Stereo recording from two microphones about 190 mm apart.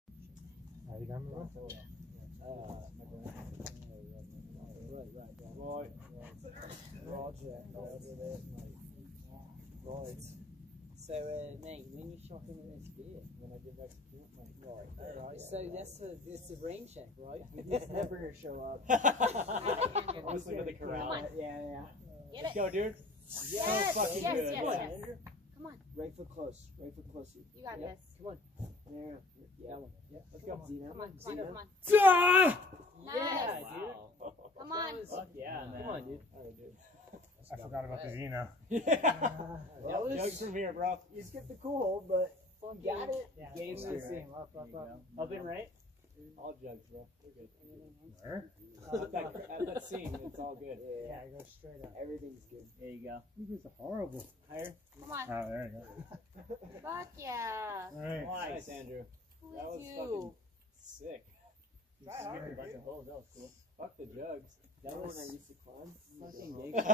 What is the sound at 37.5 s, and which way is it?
Speech, 10° right (ahead or behind).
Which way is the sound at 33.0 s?
20° right (ahead or behind).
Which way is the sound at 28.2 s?
35° right (ahead or behind).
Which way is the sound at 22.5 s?
45° right (ahead or behind).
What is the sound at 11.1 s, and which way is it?
Speech, 35° right (ahead or behind).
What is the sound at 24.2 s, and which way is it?
Speech, 15° right (ahead or behind).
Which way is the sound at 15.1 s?
35° right (ahead or behind).